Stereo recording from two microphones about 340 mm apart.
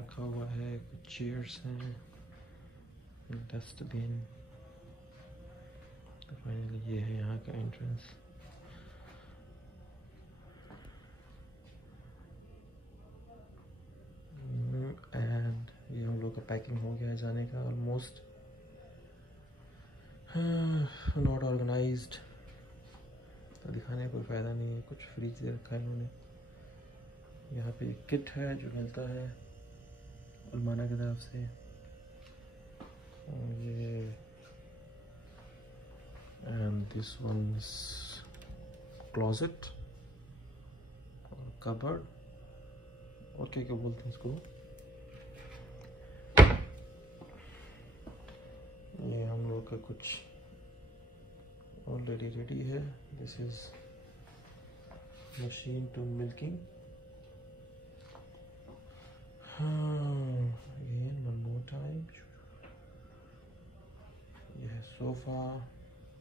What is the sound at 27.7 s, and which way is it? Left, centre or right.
Speech, centre.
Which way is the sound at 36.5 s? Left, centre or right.
Centre.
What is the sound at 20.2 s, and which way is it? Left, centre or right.
Speech, centre.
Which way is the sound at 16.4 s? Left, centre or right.
Centre.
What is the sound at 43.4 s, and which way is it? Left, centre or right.
Speech, centre.